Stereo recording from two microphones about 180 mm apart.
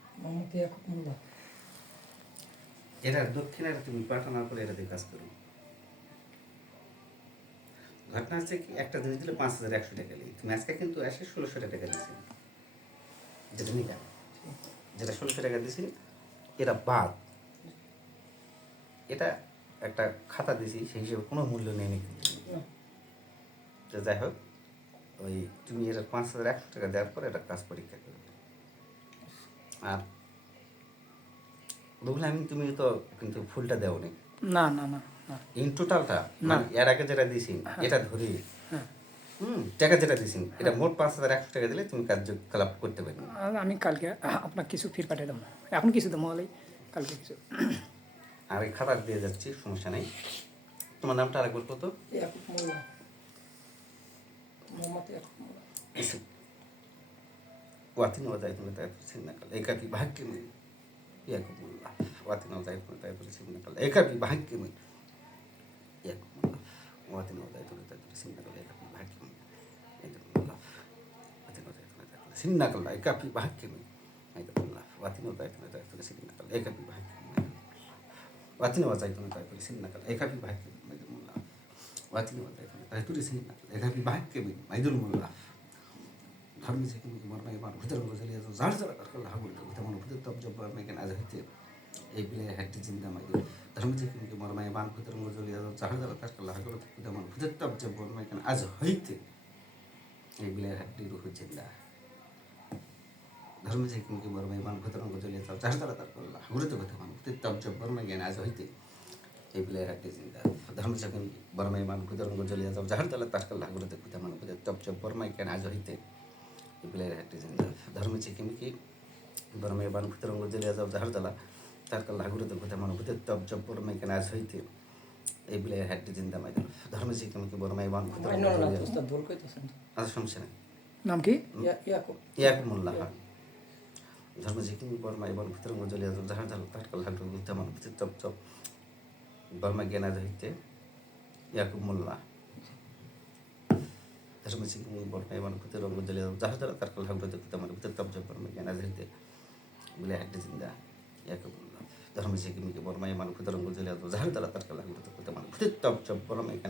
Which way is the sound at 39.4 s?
5° right (ahead or behind).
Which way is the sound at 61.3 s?
5° right (ahead or behind).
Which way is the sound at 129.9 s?
5° right (ahead or behind).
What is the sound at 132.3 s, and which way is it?
Speech, 5° right (ahead or behind).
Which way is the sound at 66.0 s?
5° right (ahead or behind).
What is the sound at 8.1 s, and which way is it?
Speech, 70° right (ahead or behind).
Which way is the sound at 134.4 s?
5° right (ahead or behind).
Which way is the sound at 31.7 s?
10° right (ahead or behind).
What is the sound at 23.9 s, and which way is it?
Speech, 5° right (ahead or behind).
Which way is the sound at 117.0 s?
5° right (ahead or behind).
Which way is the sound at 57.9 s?
5° right (ahead or behind).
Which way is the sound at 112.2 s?
5° right (ahead or behind).